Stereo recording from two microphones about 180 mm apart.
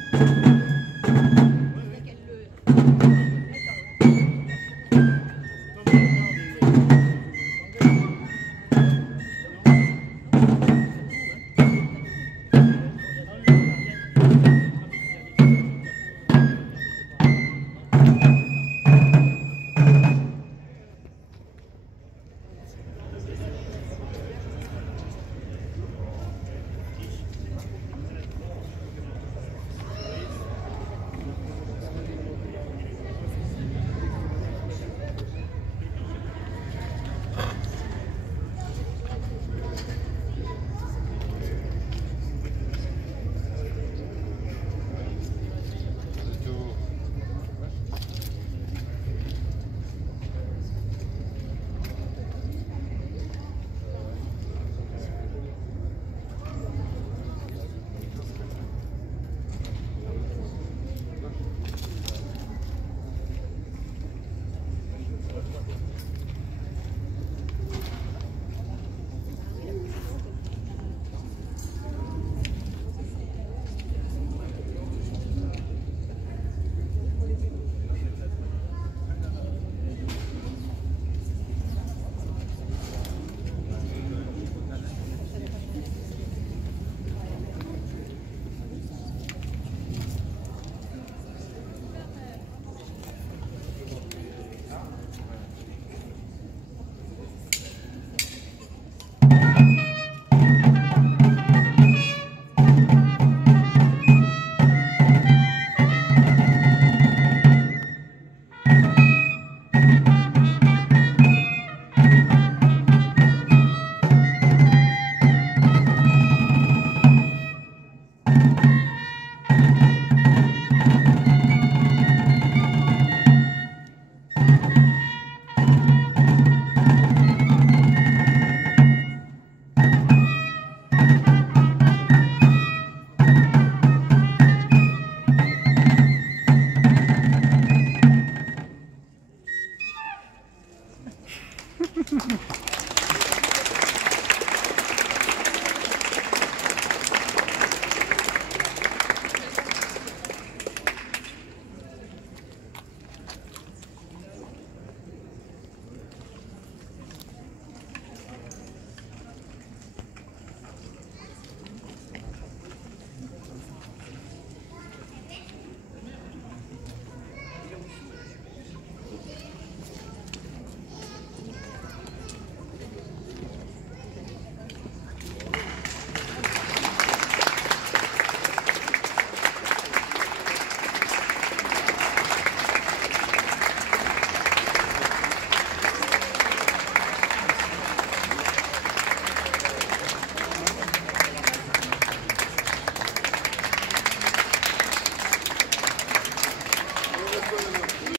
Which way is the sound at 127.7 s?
5° right (ahead or behind).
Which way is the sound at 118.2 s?
10° right (ahead or behind).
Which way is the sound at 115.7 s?
35° right (ahead or behind).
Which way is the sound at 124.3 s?
30° right (ahead or behind).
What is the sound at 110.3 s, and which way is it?
Music, 40° right (ahead or behind).